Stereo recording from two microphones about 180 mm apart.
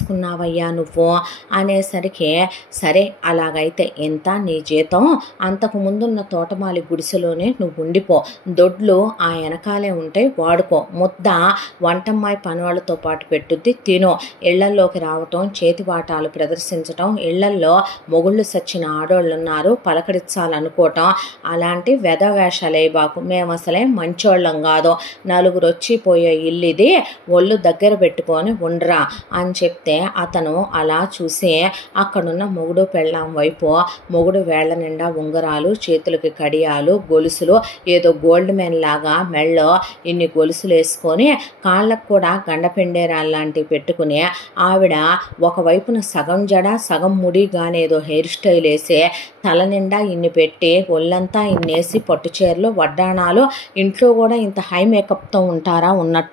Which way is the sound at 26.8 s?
40° left (ahead or behind).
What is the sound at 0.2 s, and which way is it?
Speech, 40° left (ahead or behind).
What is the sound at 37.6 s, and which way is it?
A woman's voice, 40° left (ahead or behind).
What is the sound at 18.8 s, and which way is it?
Speech, 40° left (ahead or behind).